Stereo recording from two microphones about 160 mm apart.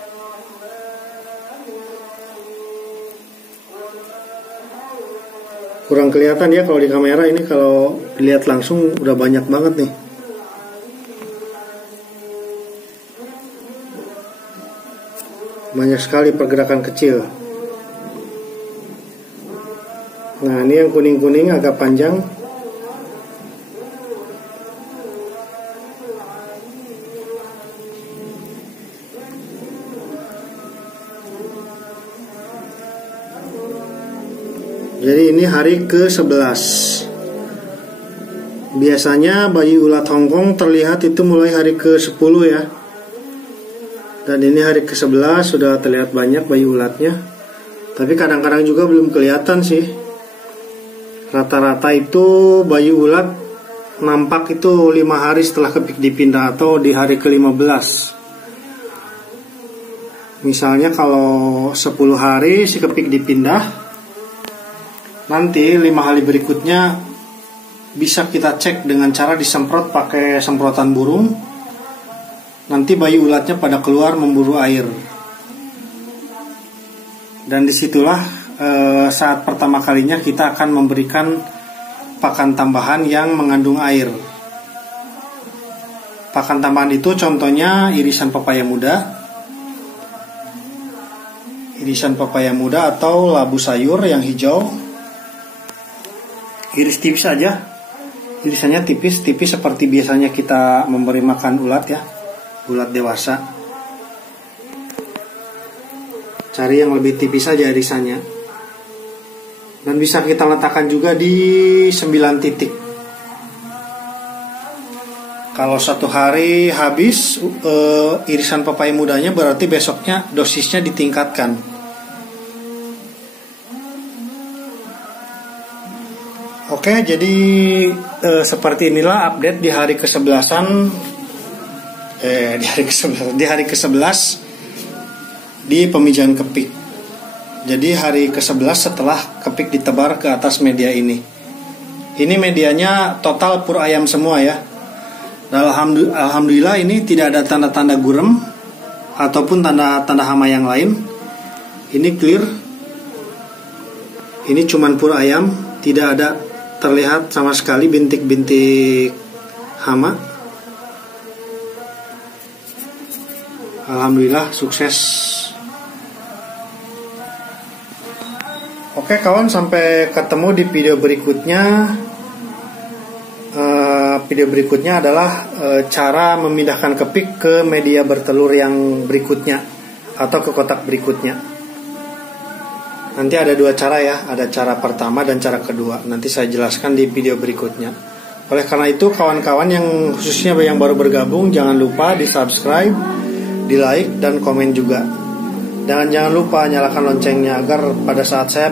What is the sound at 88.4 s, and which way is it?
Speech, 10° left (ahead or behind).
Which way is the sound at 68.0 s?
Centre (ahead or behind).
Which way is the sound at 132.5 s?
Centre (ahead or behind).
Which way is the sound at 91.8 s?
5° left (ahead or behind).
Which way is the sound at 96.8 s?
15° left (ahead or behind).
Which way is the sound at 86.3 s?
Centre (ahead or behind).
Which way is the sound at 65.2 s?
10° right (ahead or behind).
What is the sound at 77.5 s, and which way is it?
Speech, 15° left (ahead or behind).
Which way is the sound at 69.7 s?
10° right (ahead or behind).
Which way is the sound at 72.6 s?
Centre (ahead or behind).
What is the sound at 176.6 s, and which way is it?
Speech, 10° right (ahead or behind).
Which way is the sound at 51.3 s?
10° left (ahead or behind).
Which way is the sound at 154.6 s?
Centre (ahead or behind).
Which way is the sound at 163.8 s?
5° left (ahead or behind).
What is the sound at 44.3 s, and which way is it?
A man's voice, centre (ahead or behind).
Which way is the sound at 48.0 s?
Centre (ahead or behind).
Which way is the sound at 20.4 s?
10° left (ahead or behind).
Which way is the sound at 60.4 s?
20° left (ahead or behind).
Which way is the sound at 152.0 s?
Centre (ahead or behind).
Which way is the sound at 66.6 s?
5° right (ahead or behind).